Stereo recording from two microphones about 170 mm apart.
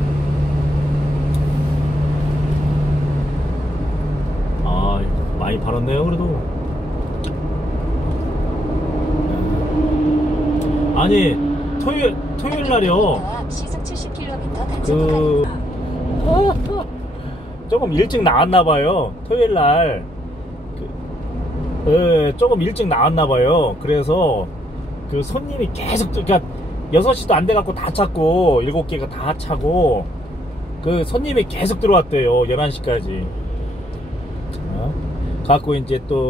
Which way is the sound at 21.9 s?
35° left (ahead or behind).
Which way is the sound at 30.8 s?
30° left (ahead or behind).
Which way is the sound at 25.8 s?
40° left (ahead or behind).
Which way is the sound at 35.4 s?
35° left (ahead or behind).